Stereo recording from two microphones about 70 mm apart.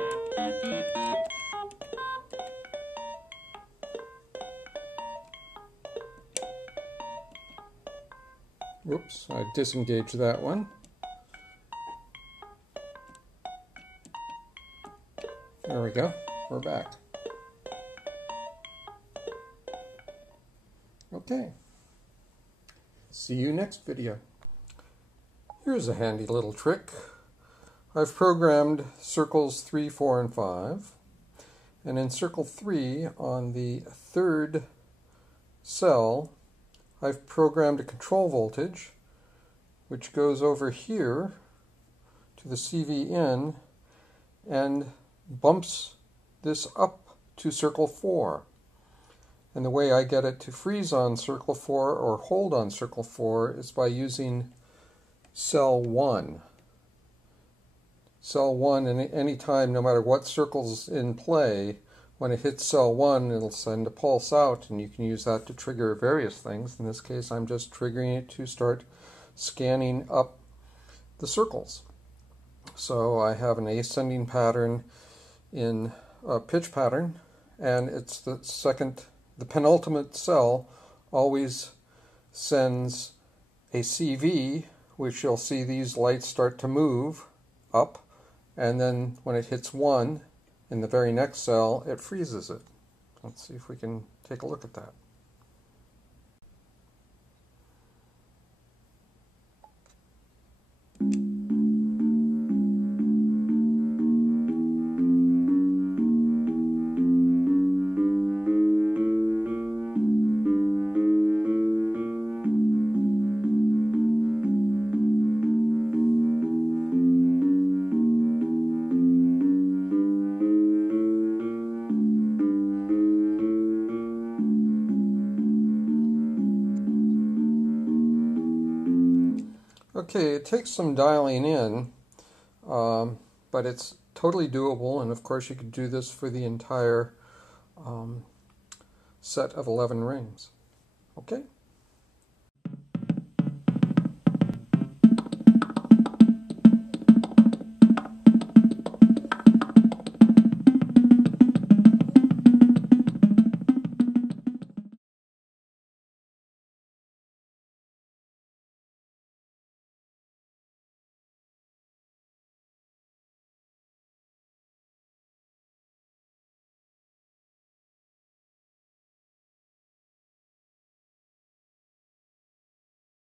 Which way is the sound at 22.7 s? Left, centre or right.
Right.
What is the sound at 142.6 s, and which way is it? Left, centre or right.
Music, centre.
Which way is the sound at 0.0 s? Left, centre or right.
Right.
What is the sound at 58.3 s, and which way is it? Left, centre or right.
Speech, centre.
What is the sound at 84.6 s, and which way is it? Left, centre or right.
Speech, centre.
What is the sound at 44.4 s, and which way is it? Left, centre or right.
Speech, centre.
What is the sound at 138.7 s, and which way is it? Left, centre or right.
Clicking, centre.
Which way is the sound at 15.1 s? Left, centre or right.
Right.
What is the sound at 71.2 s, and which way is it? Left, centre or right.
Speech, centre.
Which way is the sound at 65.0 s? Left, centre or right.
Centre.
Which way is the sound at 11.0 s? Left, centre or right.
Right.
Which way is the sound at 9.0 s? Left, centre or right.
Right.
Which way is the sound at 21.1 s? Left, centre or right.
Right.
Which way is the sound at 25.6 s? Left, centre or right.
Centre.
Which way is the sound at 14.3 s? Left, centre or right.
Right.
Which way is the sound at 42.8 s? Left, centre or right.
Right.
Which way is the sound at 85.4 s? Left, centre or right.
Centre.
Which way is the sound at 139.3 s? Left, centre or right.
Centre.